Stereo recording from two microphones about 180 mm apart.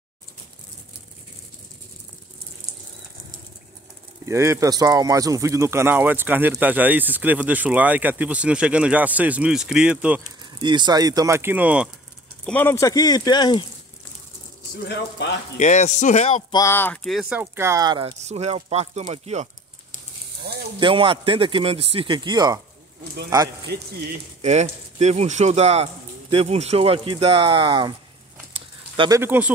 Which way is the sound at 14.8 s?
65° left (ahead or behind).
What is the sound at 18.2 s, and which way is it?
Speech, 35° right (ahead or behind).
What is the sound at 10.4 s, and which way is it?
Speech, 25° right (ahead or behind).